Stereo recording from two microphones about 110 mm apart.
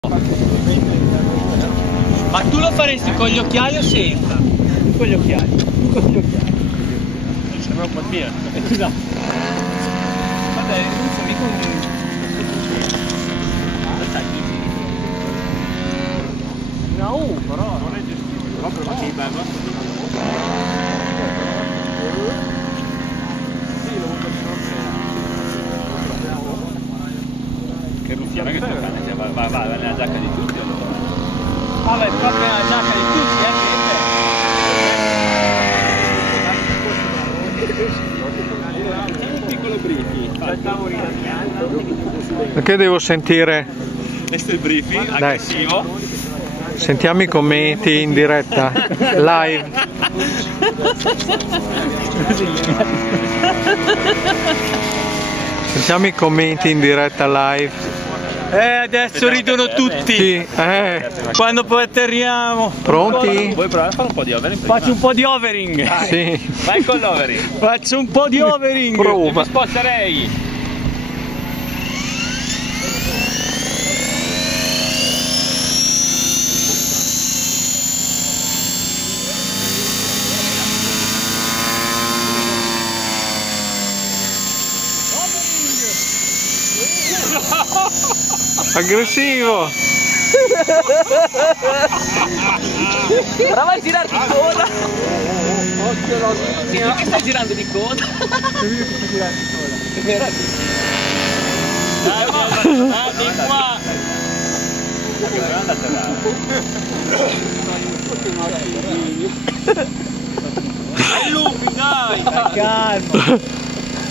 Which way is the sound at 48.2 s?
10° left (ahead or behind).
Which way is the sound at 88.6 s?
Centre (ahead or behind).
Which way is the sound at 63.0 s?
30° left (ahead or behind).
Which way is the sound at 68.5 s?
30° left (ahead or behind).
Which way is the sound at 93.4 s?
35° left (ahead or behind).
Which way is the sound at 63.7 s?
50° left (ahead or behind).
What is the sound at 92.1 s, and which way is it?
Speech, 75° right (ahead or behind).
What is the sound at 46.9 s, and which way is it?
Speech, 15° right (ahead or behind).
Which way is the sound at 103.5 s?
60° right (ahead or behind).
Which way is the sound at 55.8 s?
5° right (ahead or behind).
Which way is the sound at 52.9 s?
20° left (ahead or behind).